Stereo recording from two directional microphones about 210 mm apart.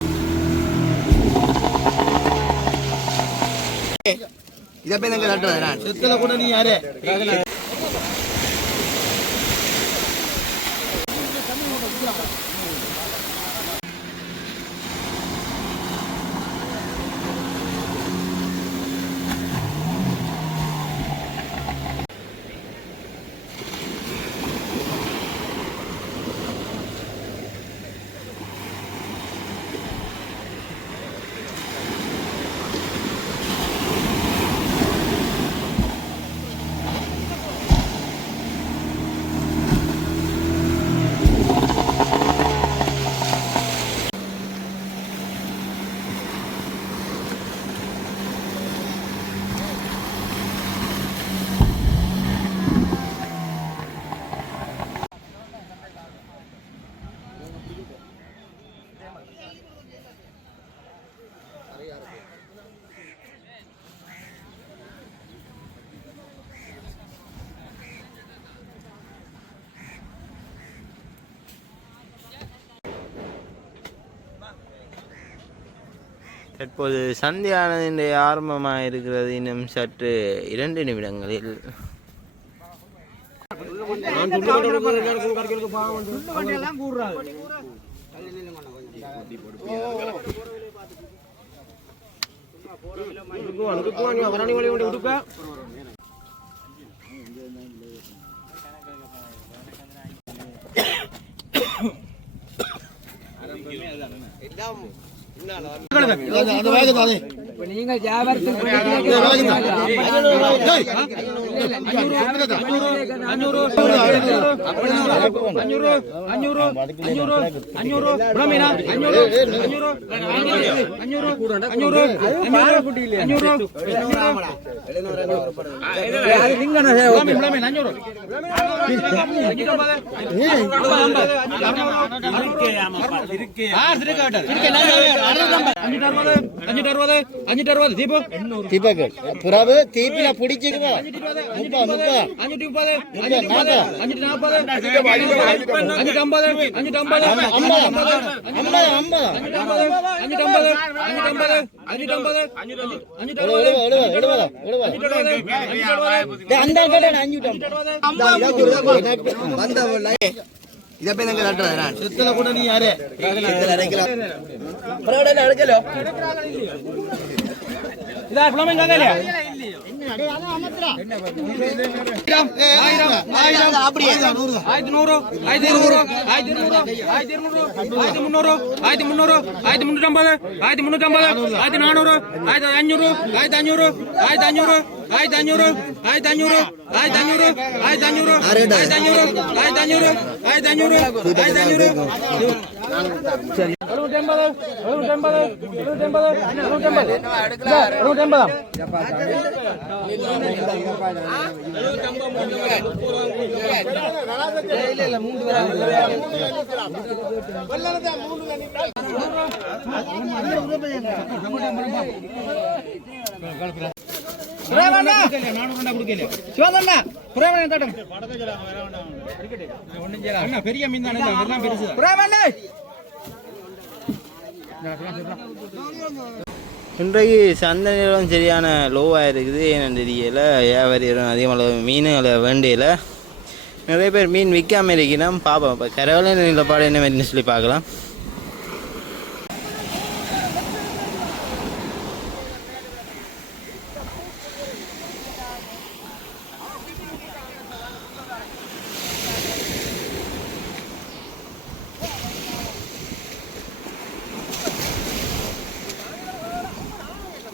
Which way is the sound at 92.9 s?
35° left (ahead or behind).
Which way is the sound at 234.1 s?
30° right (ahead or behind).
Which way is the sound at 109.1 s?
25° left (ahead or behind).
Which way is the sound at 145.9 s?
50° left (ahead or behind).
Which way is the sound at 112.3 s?
20° left (ahead or behind).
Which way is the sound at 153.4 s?
45° left (ahead or behind).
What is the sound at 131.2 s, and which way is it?
Speech, 40° left (ahead or behind).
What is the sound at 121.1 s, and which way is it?
Speech, 35° left (ahead or behind).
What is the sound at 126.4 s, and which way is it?
Speech, 30° right (ahead or behind).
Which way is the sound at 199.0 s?
45° right (ahead or behind).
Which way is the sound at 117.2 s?
40° left (ahead or behind).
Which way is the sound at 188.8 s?
50° left (ahead or behind).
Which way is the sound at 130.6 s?
15° right (ahead or behind).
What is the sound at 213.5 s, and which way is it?
A man's voice, 35° left (ahead or behind).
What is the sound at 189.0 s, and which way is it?
Speech, 30° left (ahead or behind).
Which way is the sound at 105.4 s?
30° left (ahead or behind).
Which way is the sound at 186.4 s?
30° left (ahead or behind).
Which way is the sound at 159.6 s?
50° right (ahead or behind).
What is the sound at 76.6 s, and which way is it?
Speech, 5° right (ahead or behind).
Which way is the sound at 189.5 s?
50° left (ahead or behind).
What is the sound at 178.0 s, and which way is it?
A man's voice, 45° left (ahead or behind).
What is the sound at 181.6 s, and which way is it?
A man's voice, 60° left (ahead or behind).